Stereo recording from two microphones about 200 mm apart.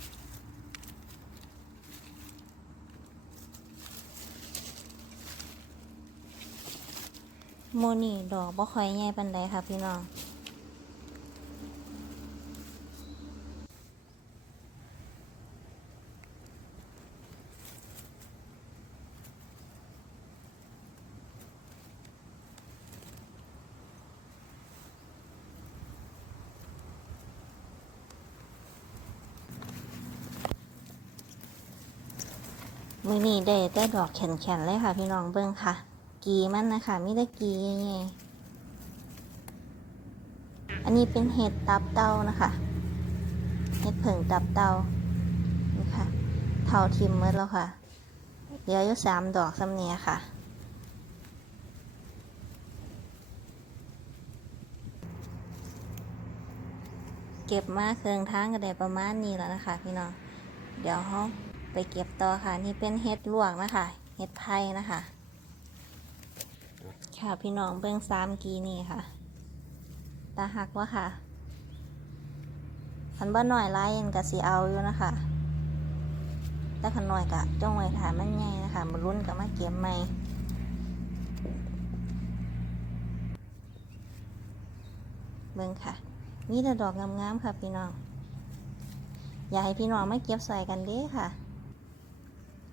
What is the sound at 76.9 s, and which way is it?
Speech, 10° right (ahead or behind).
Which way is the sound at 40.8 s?
20° right (ahead or behind).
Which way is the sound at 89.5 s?
20° right (ahead or behind).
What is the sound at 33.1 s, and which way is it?
A woman's voice, 25° right (ahead or behind).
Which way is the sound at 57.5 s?
25° right (ahead or behind).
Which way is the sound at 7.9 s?
25° right (ahead or behind).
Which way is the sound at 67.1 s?
25° right (ahead or behind).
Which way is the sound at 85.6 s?
20° right (ahead or behind).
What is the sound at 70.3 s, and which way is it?
A woman's voice, 20° right (ahead or behind).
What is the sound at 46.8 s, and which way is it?
A woman's voice, 15° right (ahead or behind).